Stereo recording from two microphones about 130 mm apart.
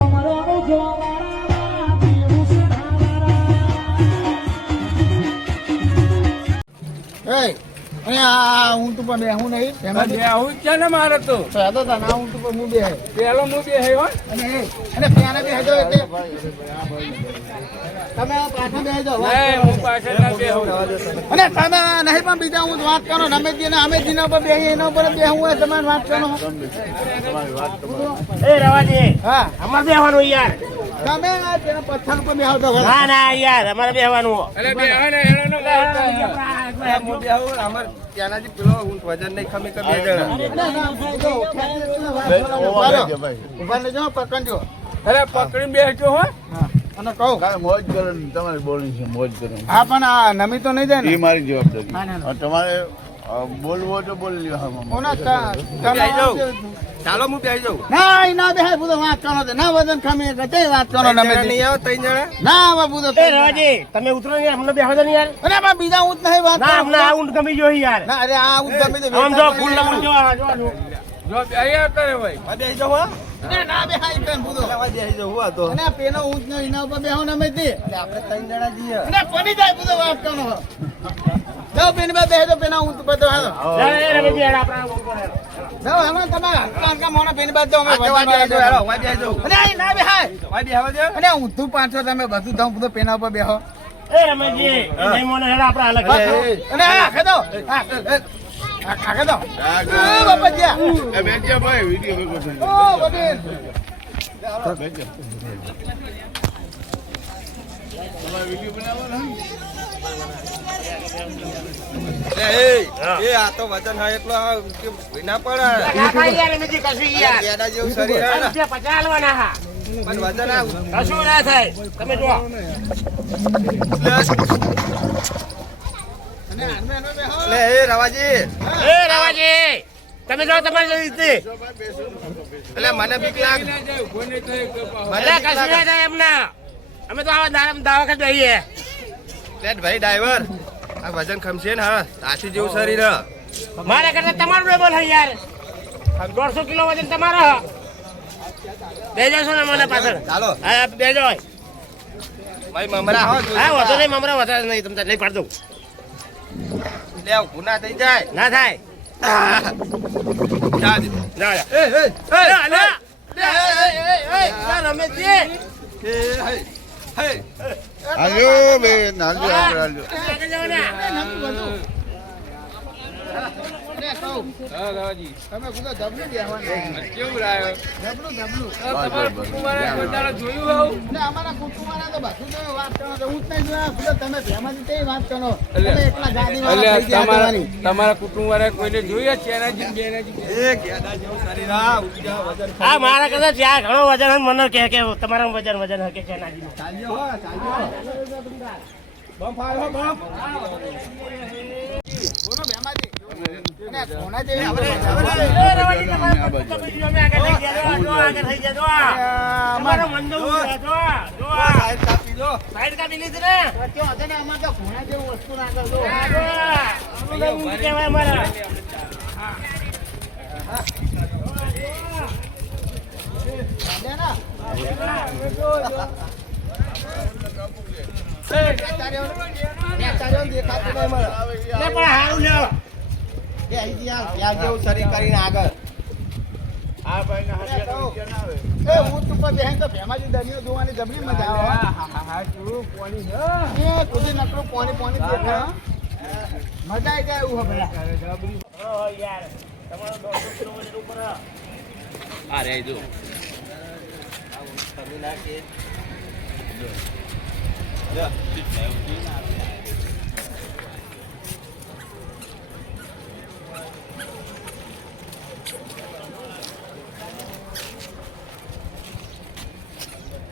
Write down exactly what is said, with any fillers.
ઊંટ ઉપર બેહું નહીં બેહું છે ને મારે તો ના ઊંટ ઉપર હું બે પેલો હું બે અને પેને બે એટલે તમે પાછળ બે જાઓ હું પાછળ ના બેહું અને તમે નહીં પણ બીજા હું વાત કરો રમેશજી ને અમે જીના ઉપર બે એના ઉપર બેહું હોય તમારે વાત કરો એ રવાજી હા અમારે બેહવાનું યાર તમે આ તેના પથ્થર ઉપર બેહો તો ના ના યાર અમારે બેહવાનું એટલે બેહો ને એનો હું બેહું અમાર ત્યાંનાજી પેલો વજન નહીં ખમી કે બે જણા ઉભા લેજો પકડજો અરે પકડી બેસજો હો અને કહો મોજ કરો તમારી બોલવી છે મોજ કરો હા પણ આ નમી તો નહીં જાય ને એ મારી જવાબદારી તમારે બોલવો તો બોલ લ્યો હા ચાલો હું બેસી જાઉં ના ના બેહાય પૂરો વાત કરો તો ના વજન ખમી કે તે વાત કરો નમે નહીં આવો ત્રણ જણા ના હવે પૂરો એ રવાજી તમે ઉતરો ને અમને બેહો દો ને યાર અરે પણ બીજા ઊંટ નહીં વાત ના અમને આ ઊંટ ગમી જોઈ યાર ના અરે આ ઊંટ ગમી દે આમ જો ફૂલ લમણ જો જો જો આયા કરે ભાઈ આ બેસી જાવ ના ના બેહાય કેમ પૂરો આ બેસી જાવ હુઆ તો અને પેનો ઊંટ નો ઇના ઉપર બેહો નમે દે આપણે ત્રણ જણા જઈએ અને પડી જાય પૂરો વાત કરો જાઓ પેન બે બેહો તો પેના ઊંટ ઉપર તો હાલો રે રે બેજી આપણા ઊંટ પર જાઓ હાલો તમે કાકા મોના પેન બાદ જાઓ અમે વાઈ જાઓ હાલો વાઈ જાઓ અરે ના બેહાય વાઈ બેહો દે અને ઊંધું પાંચો તમે બધું જાવ પૂરો પેના ઉપર બેહો એ રમેશજી નહીં મોને હેડા આપણા અલગ અને આ ખેદો આ આ ખેદો આ બાપા એ બેજો ભાઈ વિડિયો બેકો ઓ બબીન તો બેજો તમારો વિડિયો બનાવો ને એ એ આ તો વજન હા એટલો ના પડે ના ભાઈ યાર નથી કશું યાર એના જેવું શરીર હે ને પચાસ આલવાના હા પણ વજન આ કશું ના થાય તમે જો અને આને એનો બે હો લે એ રવાજી એ રવાજી તમે જો તમારી રીતે એટલે મને બીક લાગ મને કશું ના થાય એમના અમે તો આવા દવાખાને જઈએ લેટ ભાઈ ડ્રાઈવર આ વજન ખમશે ને હા હાથી જેવું શરીર મારા કરતા તમારું ડબલ હે યાર દોઢસો કિલો વજન તમારો બેજો છો ને મને પાછળ ચાલો હા બેજો ભાઈ મમરા હો હા વધો નહીં મમરા વધારે નહીં તમને લઈ પાડ દઉં લે ગુના થઈ જાય ના થાય જા જા એ એ એ લે એ એ એ રમેશજી એ હે હે આજો બે નાજો આજો આગળ જાવ ને ને કહો હા રાજી તમે કુદા દબલું બેહવાનું કેવું રાયો દબલું દબલું તમારા કુટુંબવાળા બધાને જોયું હોવ ને અમારા કુટુંબવાળા તો બધું તમે વાત કરો તો હું જ નહીં જોયા કુદા તમે ભેમાંથી તે વાત કરો તમે એકલા ગાડીવાળા થઈ ગયા તમારી તમારા કુટુંબવાળા કોઈને જોયા છે એના જીન બેનાજી એ ગેડા જેવું શરીર આ ઉજા વજન આ મારા કરતા ત્યાં ઘણો વજન મને કહે કે તમારા વજન વજન હકે છે નાજી ચાલ્યો હો ચાલ્યો બમ ફાળ હો બમ બોલો ભેમાંથી ને કોના જેવી આપણે એ રવાજી તમારા કુટુંબ જો મે આગળ લઈ ગયા જો આગળ થઈ ગયા જો અમારો મંદો જો જો સાઈડ કાપી દો સાઈડ કાપી લીધી ને તો હતો ને અમાર તો કોના જેવું વસ્તુ ના કરજો જો હું કેવાય મારા હા હા દેના જો જો એ તારે ને તારે દેખાતું નહીં મારા લે પણ હારું લ્યો એ આઈ ગયા યાર જેવું શરીર કરીને આગળ આ ભાઈ ના હાથે તો ના આવે એ ઊંટ ઉપર બેહન તો ભેમાજી દનિયો જોવાની જબરી મજા આવે હા હા હા તું પાણી છે એ કુદી નકરો પાણી પાણી દેખા મજા આવી જાય એવું હે જબરી ઓ યાર તમારો દોઢસો કિલો વજન ઉપર આ રે જો આ તમે ના કે જો લે ઠીક છે એવું ના આવે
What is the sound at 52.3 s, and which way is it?
Speech, 30° left (ahead or behind).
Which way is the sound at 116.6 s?
20° left (ahead or behind).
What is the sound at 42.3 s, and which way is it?
A man's voice, 35° left (ahead or behind).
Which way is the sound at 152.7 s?
5° right (ahead or behind).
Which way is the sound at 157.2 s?
Centre (ahead or behind).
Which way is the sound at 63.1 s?
55° right (ahead or behind).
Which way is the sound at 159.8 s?
15° right (ahead or behind).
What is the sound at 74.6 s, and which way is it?
Speech, 25° left (ahead or behind).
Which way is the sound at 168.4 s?
90° left.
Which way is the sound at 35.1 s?
90° left.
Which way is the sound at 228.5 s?
10° left (ahead or behind).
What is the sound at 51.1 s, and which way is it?
Speech, 70° left (ahead or behind).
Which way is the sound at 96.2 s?
15° right (ahead or behind).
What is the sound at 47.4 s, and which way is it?
Speech, 40° left (ahead or behind).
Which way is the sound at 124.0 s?
20° left (ahead or behind).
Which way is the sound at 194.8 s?
60° left (ahead or behind).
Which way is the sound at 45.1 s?
20° left (ahead or behind).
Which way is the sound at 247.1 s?
90° left.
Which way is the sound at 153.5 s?
5° left (ahead or behind).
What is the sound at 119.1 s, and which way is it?
A man's voice, 20° right (ahead or behind).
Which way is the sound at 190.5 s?
20° right (ahead or behind).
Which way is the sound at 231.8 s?
15° left (ahead or behind).